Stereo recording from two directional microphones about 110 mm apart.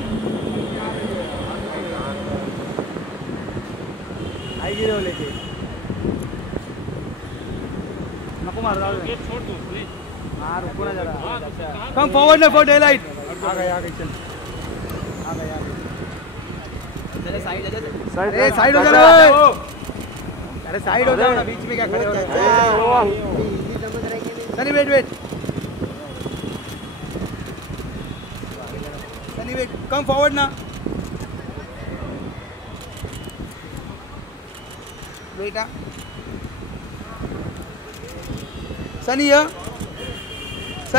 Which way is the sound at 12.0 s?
40° left (ahead or behind).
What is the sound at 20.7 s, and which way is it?
Speech, 45° left (ahead or behind).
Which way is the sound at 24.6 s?
35° left (ahead or behind).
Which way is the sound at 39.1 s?
25° left (ahead or behind).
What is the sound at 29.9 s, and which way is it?
Speech, 25° left (ahead or behind).